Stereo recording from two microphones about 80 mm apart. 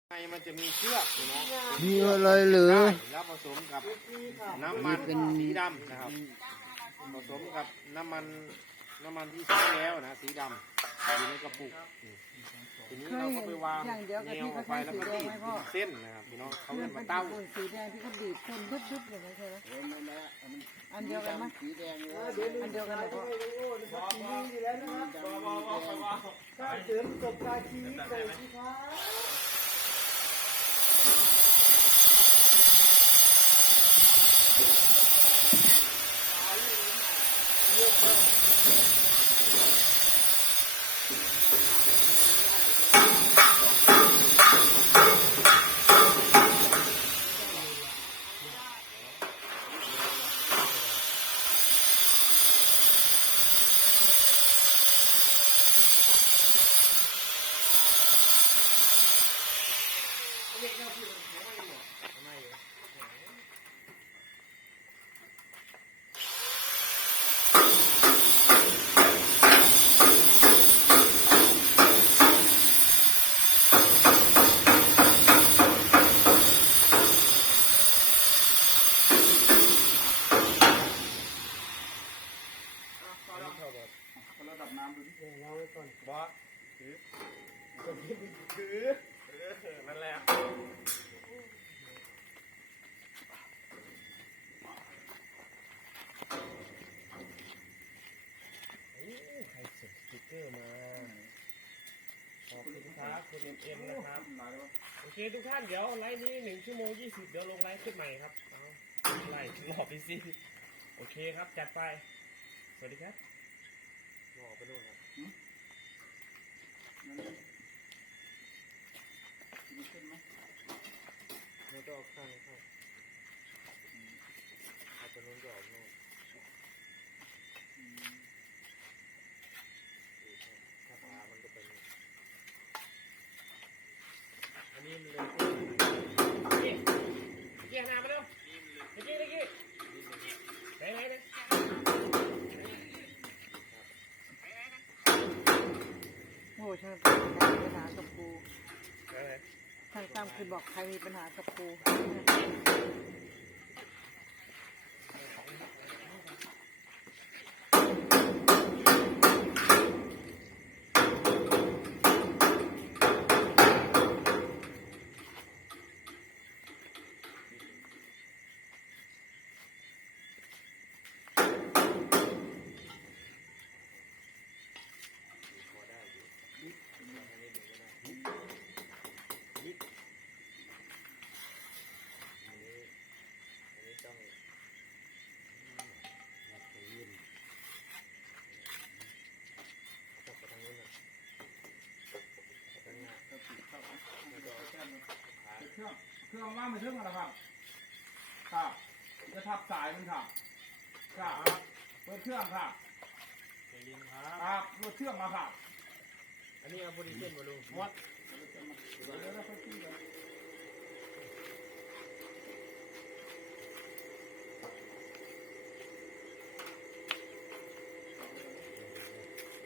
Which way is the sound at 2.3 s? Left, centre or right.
Centre.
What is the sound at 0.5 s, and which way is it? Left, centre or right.
Speech, centre.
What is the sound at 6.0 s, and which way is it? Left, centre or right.
Speech, centre.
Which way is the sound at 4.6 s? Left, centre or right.
Centre.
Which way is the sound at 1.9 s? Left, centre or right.
Centre.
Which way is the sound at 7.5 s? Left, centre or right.
Centre.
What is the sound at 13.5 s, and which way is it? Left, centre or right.
Speech, centre.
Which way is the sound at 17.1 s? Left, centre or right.
Centre.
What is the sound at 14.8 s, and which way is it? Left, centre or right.
Speech, centre.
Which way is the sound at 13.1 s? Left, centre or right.
Centre.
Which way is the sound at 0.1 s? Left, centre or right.
Centre.